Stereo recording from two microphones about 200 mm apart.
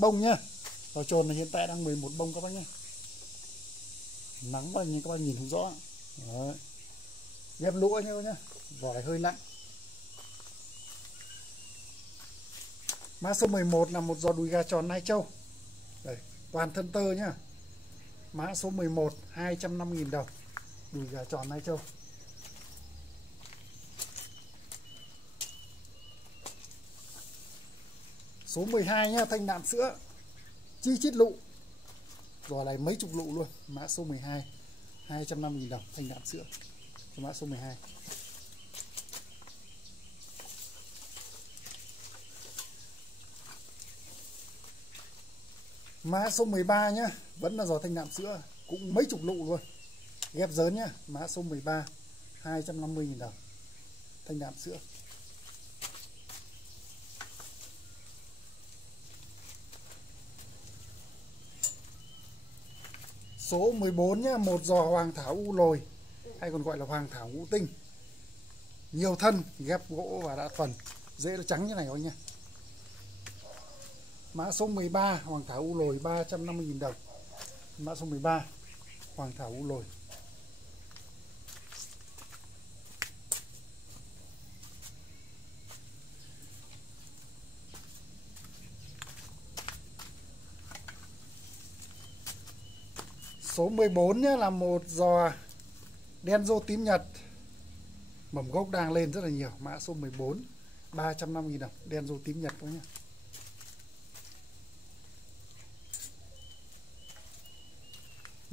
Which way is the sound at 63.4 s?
30° left (ahead or behind).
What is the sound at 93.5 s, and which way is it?
Speech, 5° right (ahead or behind).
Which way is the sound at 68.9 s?
Centre (ahead or behind).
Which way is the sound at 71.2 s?
20° right (ahead or behind).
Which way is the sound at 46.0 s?
20° left (ahead or behind).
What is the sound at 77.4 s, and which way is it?
Speech, centre (ahead or behind).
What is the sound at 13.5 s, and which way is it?
Speech, 15° left (ahead or behind).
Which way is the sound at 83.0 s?
15° right (ahead or behind).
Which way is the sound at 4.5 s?
35° left (ahead or behind).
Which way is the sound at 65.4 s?
5° left (ahead or behind).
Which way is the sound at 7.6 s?
30° left (ahead or behind).